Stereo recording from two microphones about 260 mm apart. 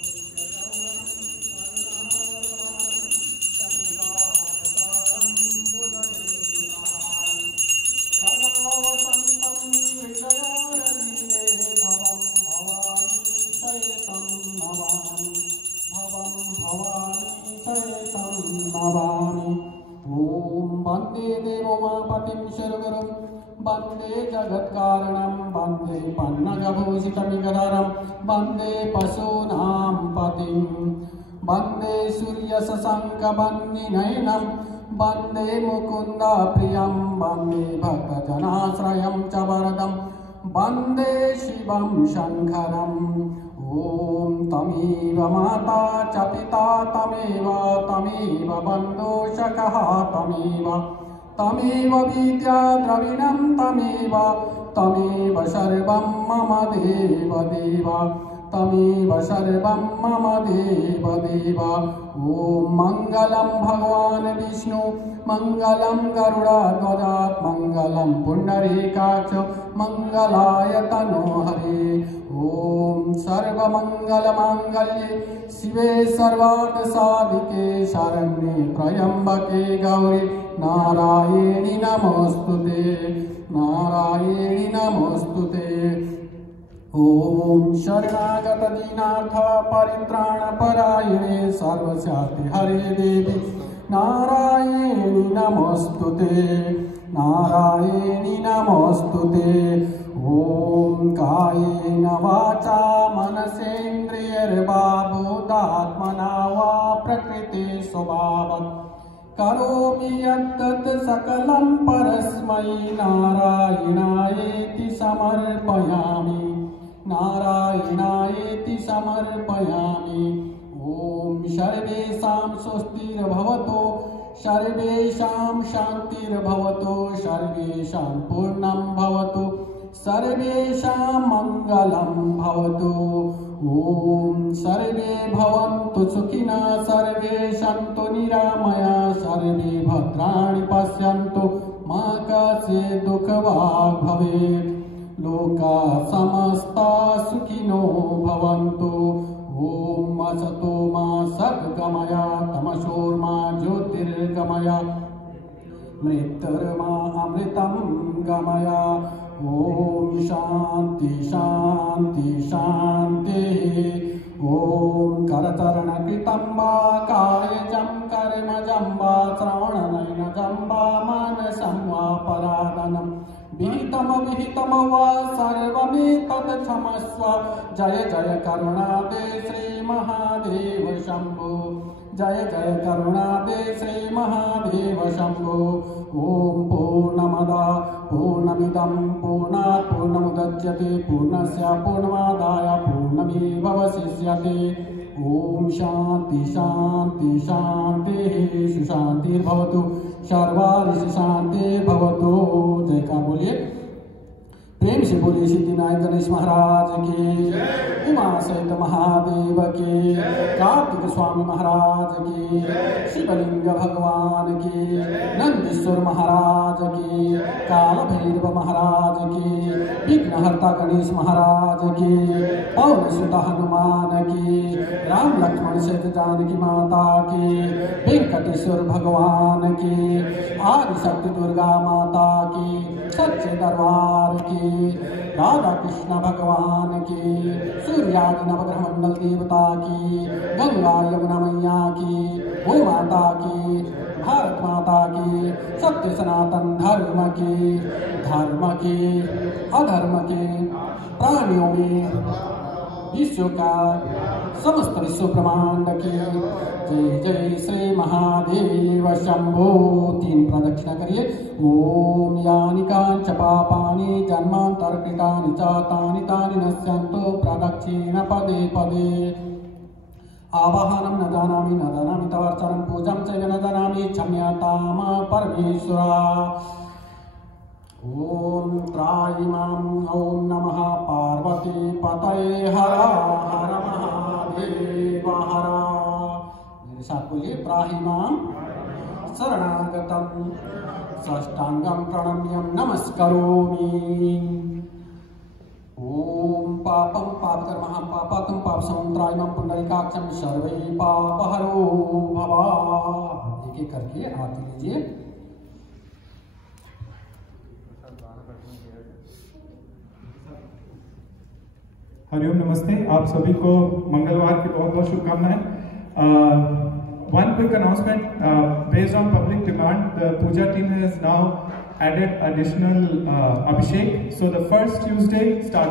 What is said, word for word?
वंदे जगत्कारणं वंदे पन्नगभूषितमिगधरं वंदे पशूनां पतिं वंदे सूर्यशशाङ्कवह्निनयनं वंदे मुकुन्द प्रियं वंदे भक्तजनाश्रयं च वरदं वंदे शिवं शङ्करम् ओम तमेव माता च पिता तमेव तमेव बन्धो सखः तमेव तमेव विद्या द्रविणं तमेव तमेव सर्वं मम देव देव तमेव सर्वं मम देव देव ओम मंगलं भगवान् विष्णु मंगलं गरुड़ध्वजात् मंगलं पुंडरीकाक्ष मंगलाय तनोहरे ओम सर्वमंगलमांगल्ये शिवे सर्वार्थसाधिके शरण्ये त्र्यंबके गौरी नारायणी नमोस्तुते नारायणी नमोस्तुते ओम शरणागत दीनाथ परित्राण परायणे सर्वस्याति हरे देवी नारायणी नमोस्तुते नारायणी नमोस्तुते ओम कायेन वाचा मनसेन्द्रियर्वा बुद्धात्मना वा प्रकृते स्वभावत् करोमि यत्तत् सकलं परस्मै नारायणायेति समर्पयामि नारायणायेति समर्पयामि ओम सर्वेषां स्वस्तिर्भवतु सर्वेषां शान्तिर्भवतु सर्वेषां पूर्णं भवतु सर्वेषां मङ्गलं भवतु ओम सर्वे भवन्तु सुखिनः सर्वे सन्तु निरामयाः सर्वे भद्राणि पश्यन्तु मा कश्चित् दुःखभाग् भवेत् लोकाः समस्ताः सुखिनो भवन्तु ओम असतो मा सद्गमय तमसोर्मा ज्योतिर्गमय मृत्युर्मा अमृतं गमय ओम शांति शांति शांति ओम करचरणकृतं वा कायजं कर्मजं वा श्रवणनयनजं वा मानसं वा पराधनं विहितम विहितम वा सर्वमेतत्क्षमस्व जय जय करुणादे श्री महादेव शंभो जय जय करुणादे श्री महादेव शंभो। ओम पूर्णमदा पूर्णमिदं पूर्णात् पूर्णमुदच्यते पूर्णस्य पूर्णमादाय पूर्णमेवावशिष्यते। ओम शांति शांति शांति सुशांतिर्भवतु सर्वारिषि शांतिर्भवतु। जयकार बोलिए, प्रेम से बोलिए सिद्धिविनायक गणेश महाराज की, उमा सहित महादेव की, कार्तिक स्वामी महाराज की, शिवलिंग भगवान की, नंदीश्वर महाराज की, काल भैरव महाराज की, विघ्नहर्ता गणेश महाराज की, पवन सुत हनुमान की, राम लक्ष्मण सहित जानकी माता की, वेंकटेश्वर भगवान की, आदिशक्ति दुर्गा माता की, सच्चे दरबार की, राधा कृष्ण भगवान की, सूर्यादि नवग्रह मंडल देवता की, गंगा यमुना मैया की, भू माता की, भारत माता की, सत्य सनातन धर्म की, धर्म की अधर्म के प्राणियों में विश्व का समस्त विश्व ब्रह्मांड की जय जय श्री महादेव शंभो। तीन प्रदक्षिणा करिए। ओम यानि कांच पापानि जन्मांतरकृतानि च तानि तानि नश्यन्तो प्रदक्षिण पदे पदे। आवाहनं न जानामि न जानामि तवर्चनं पूजं च न जानामि क्षम्यतां परमेश्वरा। ओम त्रायिमां ओम नमः पार्वती पतये हर हर महादेव हर। मेरे साथ बोलिए, त्राहिमां शरणागतं साष्टांगं प्रणम्यं नमस्करोमि। ओम पापं पापकर्महं पापात्मं पापसमुद्रायिमं पुंडरीकाक्षं सर्वै पापहरो भव। एक एक करके आरती लीजिए। हरिओम नमस्ते, आप सभी को मंगलवार की बहुत बहुत शुभकामनाएं। One quick announcement, uh, based on public demand, the puja team has now added additional uh, Abhishek. So the first Tuesday starts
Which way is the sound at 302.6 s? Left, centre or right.
Left.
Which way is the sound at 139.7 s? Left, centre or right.
Left.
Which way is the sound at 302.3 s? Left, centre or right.
Left.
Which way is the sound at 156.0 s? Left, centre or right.
Left.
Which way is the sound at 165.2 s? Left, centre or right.
Left.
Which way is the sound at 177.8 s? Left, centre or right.
Left.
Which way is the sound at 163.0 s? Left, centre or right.
Left.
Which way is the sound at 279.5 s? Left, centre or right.
Left.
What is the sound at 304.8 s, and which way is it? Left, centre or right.
A man's voice, left.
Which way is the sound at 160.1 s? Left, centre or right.
Left.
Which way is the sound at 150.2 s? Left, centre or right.
Left.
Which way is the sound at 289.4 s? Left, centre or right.
Left.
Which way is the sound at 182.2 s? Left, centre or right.
Left.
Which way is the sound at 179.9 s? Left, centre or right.
Left.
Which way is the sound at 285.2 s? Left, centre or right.
Left.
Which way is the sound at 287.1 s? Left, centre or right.
Left.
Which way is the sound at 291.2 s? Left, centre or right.
Left.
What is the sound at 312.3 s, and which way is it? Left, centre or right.
A man's voice, left.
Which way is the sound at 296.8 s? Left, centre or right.
Left.